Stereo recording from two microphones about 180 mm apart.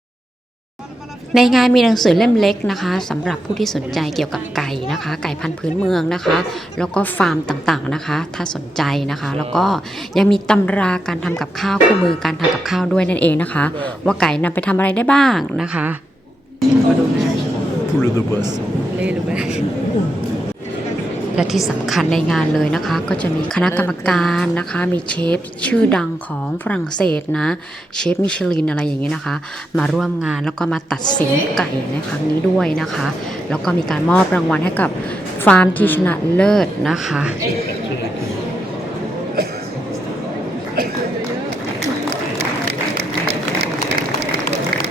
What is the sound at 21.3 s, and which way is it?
A woman's voice, centre (ahead or behind).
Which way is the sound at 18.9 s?
5° right (ahead or behind).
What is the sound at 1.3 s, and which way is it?
A woman's voice, centre (ahead or behind).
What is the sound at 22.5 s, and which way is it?
A woman's voice, centre (ahead or behind).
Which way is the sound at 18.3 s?
20° right (ahead or behind).